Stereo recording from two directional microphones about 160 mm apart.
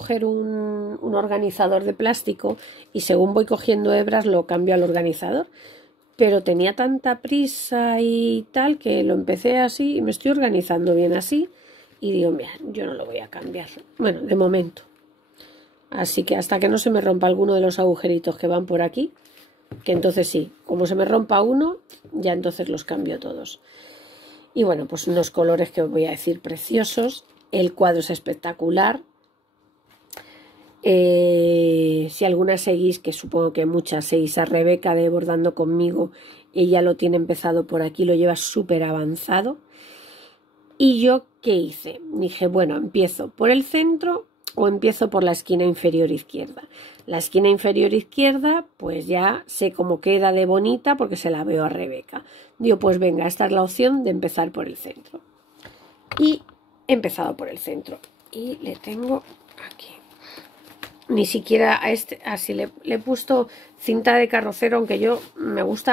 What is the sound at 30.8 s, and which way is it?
Speech, 20° right (ahead or behind).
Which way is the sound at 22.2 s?
40° right (ahead or behind).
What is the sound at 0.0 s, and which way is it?
A woman's voice, 50° right (ahead or behind).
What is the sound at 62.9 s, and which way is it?
Speech, 20° right (ahead or behind).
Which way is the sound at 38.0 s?
45° right (ahead or behind).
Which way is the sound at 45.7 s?
45° right (ahead or behind).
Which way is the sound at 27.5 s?
30° right (ahead or behind).